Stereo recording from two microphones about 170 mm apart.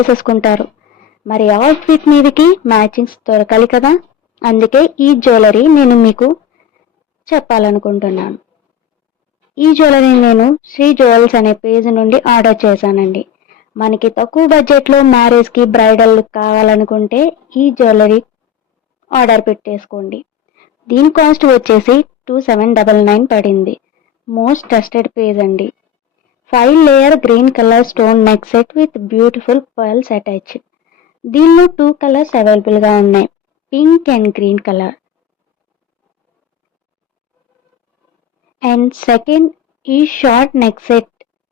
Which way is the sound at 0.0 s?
60° left (ahead or behind).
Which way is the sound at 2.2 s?
60° left (ahead or behind).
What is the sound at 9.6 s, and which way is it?
Speech, 55° left (ahead or behind).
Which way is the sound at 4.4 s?
55° left (ahead or behind).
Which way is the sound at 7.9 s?
45° left (ahead or behind).